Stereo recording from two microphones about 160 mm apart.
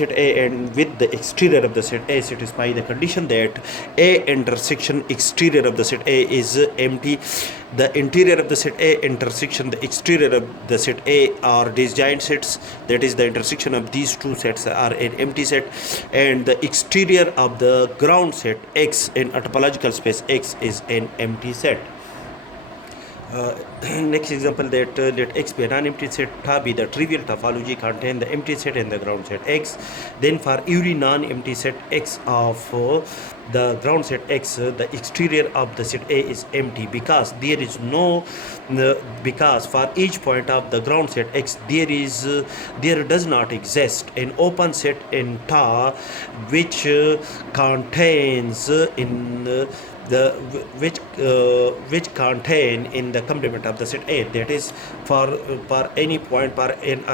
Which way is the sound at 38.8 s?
70° left (ahead or behind).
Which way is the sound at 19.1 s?
65° left (ahead or behind).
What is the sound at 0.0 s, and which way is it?
Speech, 55° left (ahead or behind).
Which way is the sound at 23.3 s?
65° left (ahead or behind).